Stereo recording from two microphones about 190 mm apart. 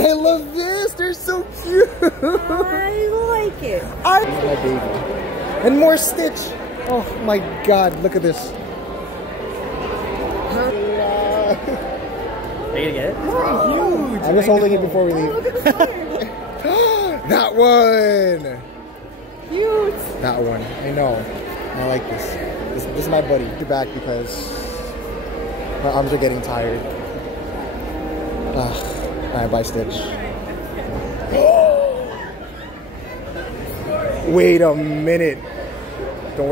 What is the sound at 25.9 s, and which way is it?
A man's voice, 20° left (ahead or behind).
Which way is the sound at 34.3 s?
10° left (ahead or behind).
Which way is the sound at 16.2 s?
75° left (ahead or behind).